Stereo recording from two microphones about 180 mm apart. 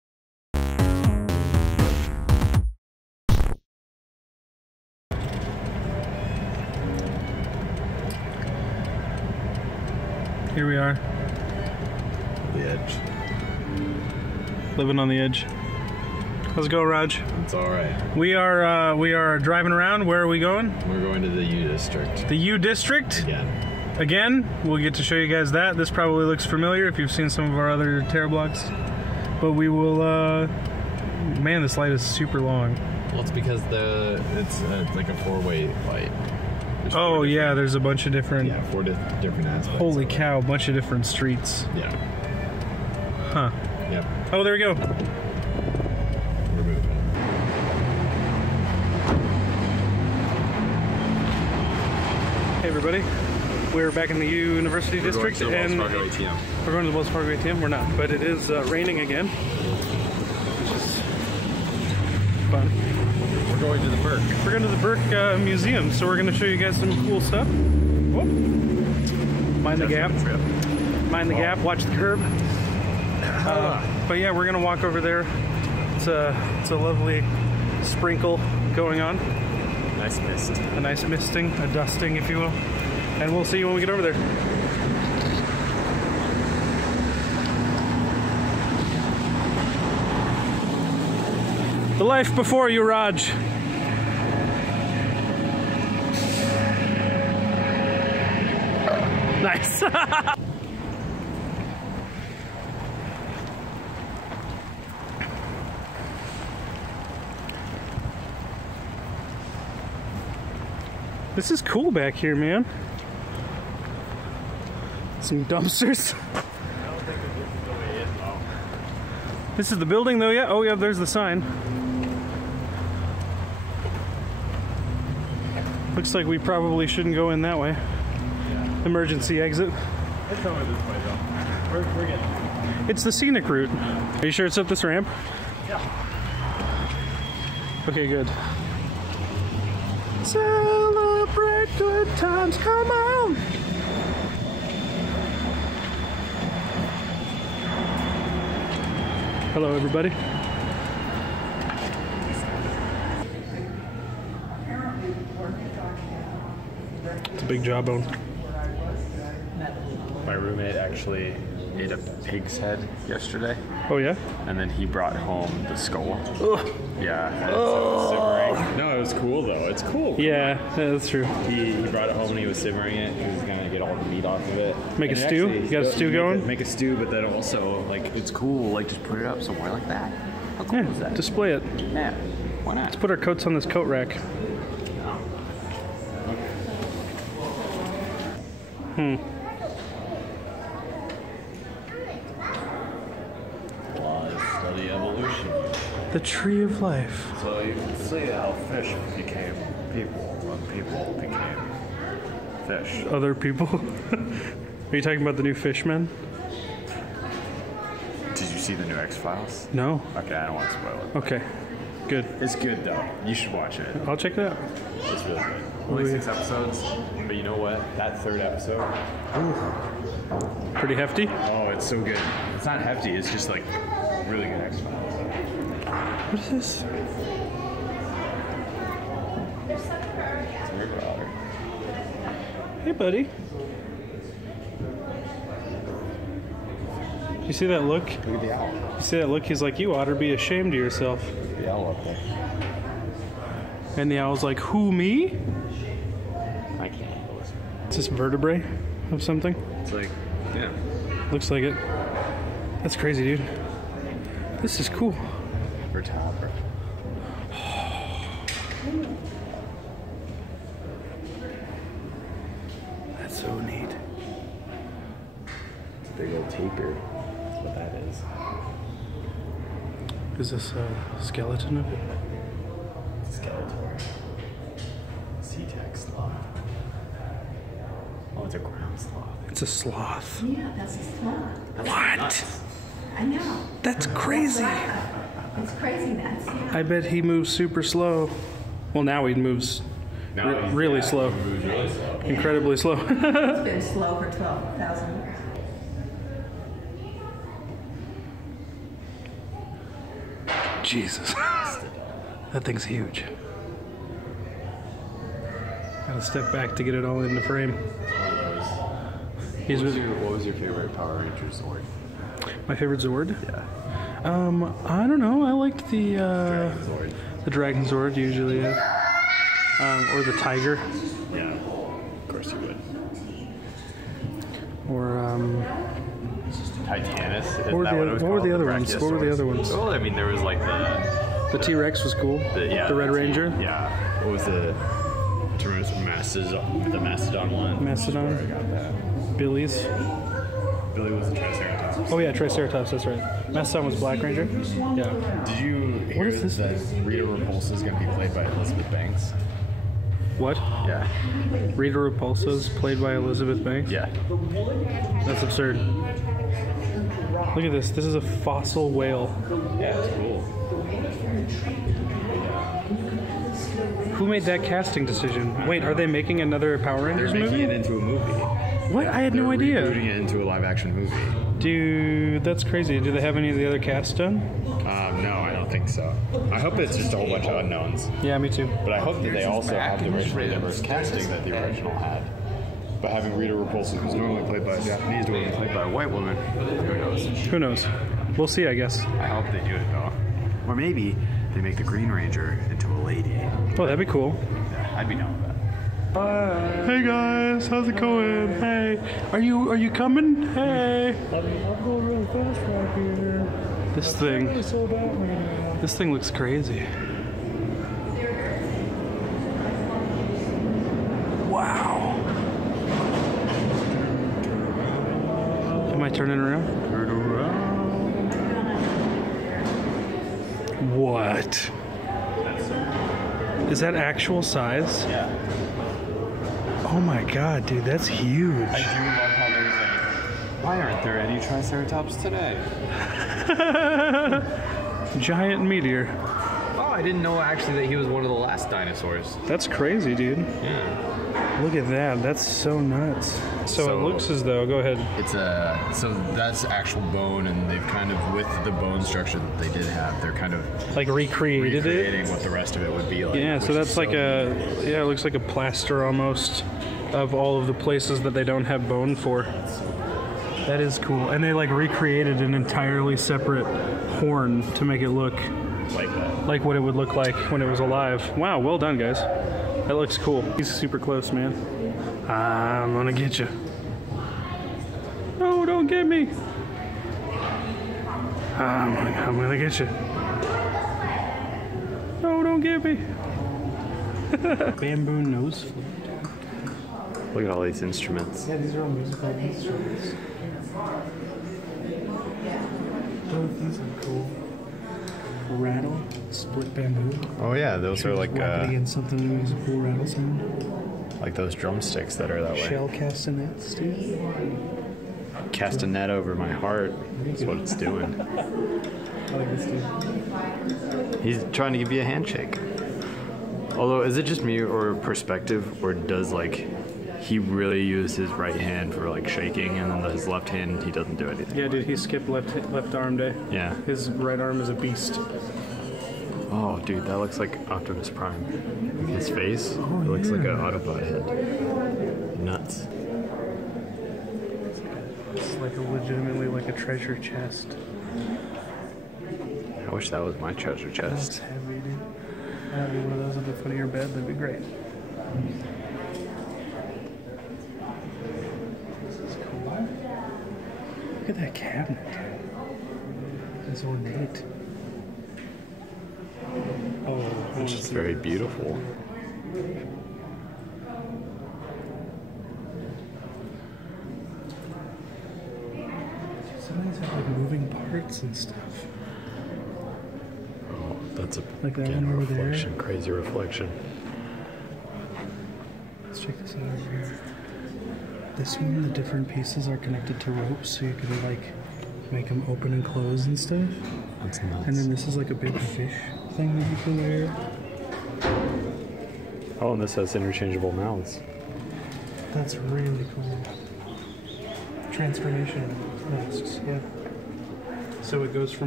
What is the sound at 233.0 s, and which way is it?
Speech, 5° left (ahead or behind).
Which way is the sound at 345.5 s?
50° right (ahead or behind).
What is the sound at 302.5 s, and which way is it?
Speech, centre (ahead or behind).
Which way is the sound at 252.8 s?
5° right (ahead or behind).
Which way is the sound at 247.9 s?
5° right (ahead or behind).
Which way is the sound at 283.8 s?
Centre (ahead or behind).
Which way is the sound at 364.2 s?
10° right (ahead or behind).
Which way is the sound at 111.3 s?
15° right (ahead or behind).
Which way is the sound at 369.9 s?
60° right (ahead or behind).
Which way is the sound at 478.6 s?
5° right (ahead or behind).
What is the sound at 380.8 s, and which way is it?
Speech, 20° right (ahead or behind).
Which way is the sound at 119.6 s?
10° right (ahead or behind).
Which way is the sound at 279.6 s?
5° right (ahead or behind).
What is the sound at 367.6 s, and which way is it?
Speech, 60° right (ahead or behind).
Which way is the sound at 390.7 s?
15° right (ahead or behind).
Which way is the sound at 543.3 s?
5° left (ahead or behind).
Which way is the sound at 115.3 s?
20° right (ahead or behind).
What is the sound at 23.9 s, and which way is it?
Speech, 5° right (ahead or behind).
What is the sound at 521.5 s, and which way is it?
Speech, 20° left (ahead or behind).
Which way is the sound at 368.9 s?
5° right (ahead or behind).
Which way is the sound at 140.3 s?
20° right (ahead or behind).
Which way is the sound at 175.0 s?
10° right (ahead or behind).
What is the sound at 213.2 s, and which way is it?
A man's voice, 50° left (ahead or behind).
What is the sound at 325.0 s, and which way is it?
Speech, 20° right (ahead or behind).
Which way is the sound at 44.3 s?
5° right (ahead or behind).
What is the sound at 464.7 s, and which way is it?
Speech, 10° right (ahead or behind).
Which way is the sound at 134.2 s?
Centre (ahead or behind).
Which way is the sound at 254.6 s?
Centre (ahead or behind).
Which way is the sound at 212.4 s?
25° left (ahead or behind).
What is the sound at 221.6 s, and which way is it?
Speech, 70° left (ahead or behind).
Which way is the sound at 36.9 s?
5° right (ahead or behind).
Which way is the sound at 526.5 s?
Centre (ahead or behind).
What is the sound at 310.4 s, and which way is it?
Speech, 30° right (ahead or behind).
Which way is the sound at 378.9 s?
45° right (ahead or behind).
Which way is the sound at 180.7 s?
Centre (ahead or behind).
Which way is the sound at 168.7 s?
60° left (ahead or behind).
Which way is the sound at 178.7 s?
15° left (ahead or behind).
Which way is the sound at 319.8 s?
5° right (ahead or behind).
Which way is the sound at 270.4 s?
Centre (ahead or behind).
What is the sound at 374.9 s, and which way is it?
A man's voice, 55° right (ahead or behind).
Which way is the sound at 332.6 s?
5° right (ahead or behind).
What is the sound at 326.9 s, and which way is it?
Speech, 10° right (ahead or behind).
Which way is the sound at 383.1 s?
40° right (ahead or behind).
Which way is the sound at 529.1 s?
Centre (ahead or behind).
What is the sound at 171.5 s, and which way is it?
Speech, 50° left (ahead or behind).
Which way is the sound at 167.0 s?
10° left (ahead or behind).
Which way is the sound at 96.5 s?
55° right (ahead or behind).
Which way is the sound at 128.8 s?
10° right (ahead or behind).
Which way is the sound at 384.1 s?
60° right (ahead or behind).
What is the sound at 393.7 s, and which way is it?
Speech, 5° right (ahead or behind).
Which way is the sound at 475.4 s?
5° right (ahead or behind).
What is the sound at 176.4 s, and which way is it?
Speech, 60° left (ahead or behind).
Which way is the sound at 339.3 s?
10° right (ahead or behind).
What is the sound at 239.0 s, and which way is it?
Speech, centre (ahead or behind).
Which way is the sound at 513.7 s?
5° left (ahead or behind).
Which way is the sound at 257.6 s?
Centre (ahead or behind).